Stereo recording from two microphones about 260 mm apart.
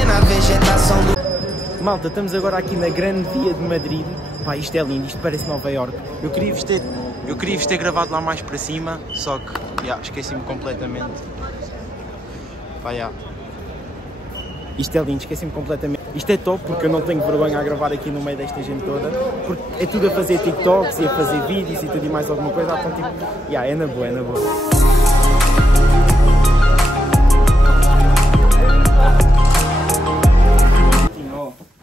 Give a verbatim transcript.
Na vegetação do... Malta, estamos agora aqui na grande via de Madrid. Pá, isto é lindo, isto parece Nova Iorque. Eu queria vos ter, eu queria vos ter gravado lá mais para cima, só que, yeah, esqueci-me completamente. Pá, yeah. Isto é lindo, esqueci-me completamente. Isto é top porque eu não tenho vergonha a gravar aqui no meio desta gente toda, porque é tudo a fazer TikToks e a fazer vídeos e tudo e mais alguma coisa, então tipo, yeah, é na boa, é na boa.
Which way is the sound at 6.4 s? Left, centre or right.
Right.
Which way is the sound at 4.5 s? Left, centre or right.
Centre.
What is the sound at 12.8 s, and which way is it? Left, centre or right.
Speech, centre.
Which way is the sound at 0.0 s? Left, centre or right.
Centre.